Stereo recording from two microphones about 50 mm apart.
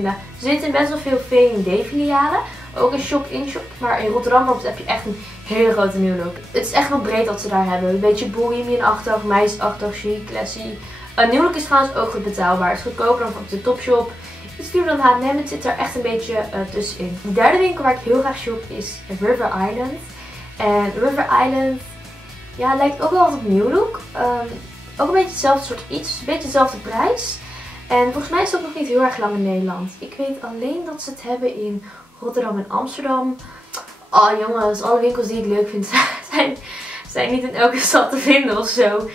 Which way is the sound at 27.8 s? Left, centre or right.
Centre.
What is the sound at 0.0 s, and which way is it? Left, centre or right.
Speech, centre.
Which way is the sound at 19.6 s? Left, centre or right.
Centre.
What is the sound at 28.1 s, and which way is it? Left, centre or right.
A woman's voice, centre.